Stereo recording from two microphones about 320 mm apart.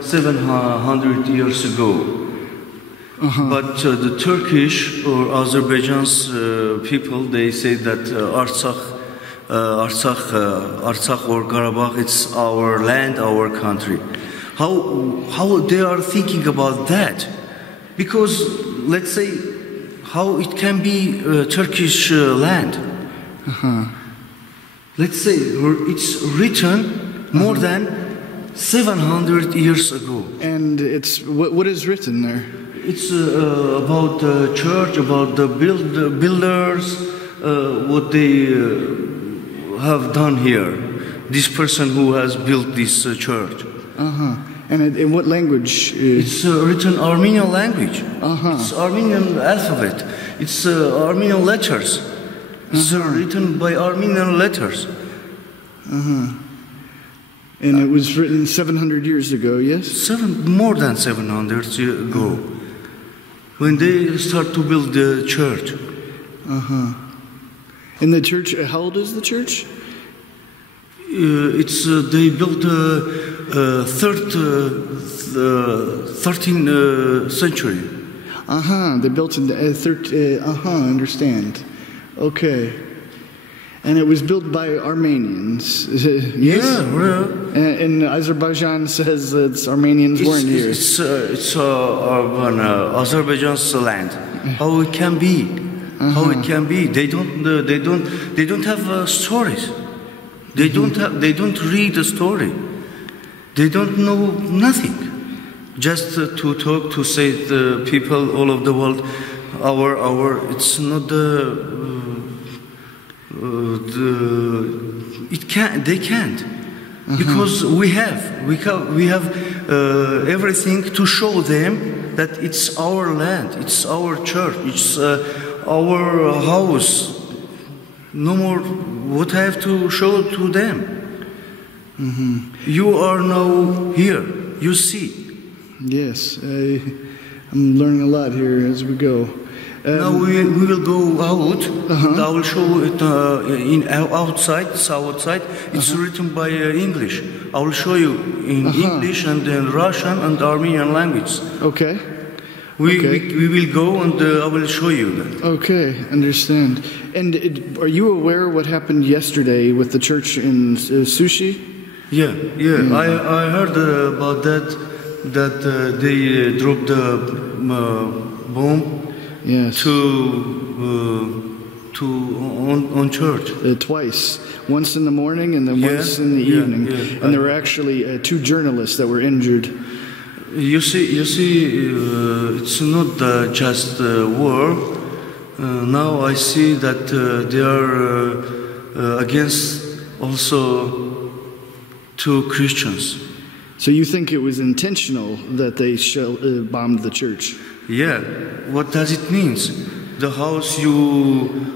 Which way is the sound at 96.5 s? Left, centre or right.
Centre.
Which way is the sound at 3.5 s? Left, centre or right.
Centre.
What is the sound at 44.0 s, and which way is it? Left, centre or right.
A man's voice, left.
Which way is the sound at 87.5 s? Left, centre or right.
Left.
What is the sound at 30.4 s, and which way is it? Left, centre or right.
Speech, left.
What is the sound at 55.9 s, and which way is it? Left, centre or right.
A man's voice, centre.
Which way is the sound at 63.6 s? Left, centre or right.
Centre.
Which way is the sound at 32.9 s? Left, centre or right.
Centre.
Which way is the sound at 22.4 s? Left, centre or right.
Centre.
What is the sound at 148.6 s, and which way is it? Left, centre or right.
A man's voice, left.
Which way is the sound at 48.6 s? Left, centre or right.
Centre.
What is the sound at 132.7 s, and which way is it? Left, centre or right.
A man's voice, centre.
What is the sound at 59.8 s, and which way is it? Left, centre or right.
A man's voice, centre.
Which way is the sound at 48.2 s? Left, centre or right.
Left.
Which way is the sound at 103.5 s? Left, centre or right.
Centre.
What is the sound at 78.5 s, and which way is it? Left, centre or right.
A man's voice, left.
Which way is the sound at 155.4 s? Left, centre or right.
Left.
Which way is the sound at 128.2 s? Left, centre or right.
Centre.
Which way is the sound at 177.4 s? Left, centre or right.
Left.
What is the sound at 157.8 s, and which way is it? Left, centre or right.
A man's voice, left.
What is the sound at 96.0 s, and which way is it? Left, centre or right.
A man's voice, left.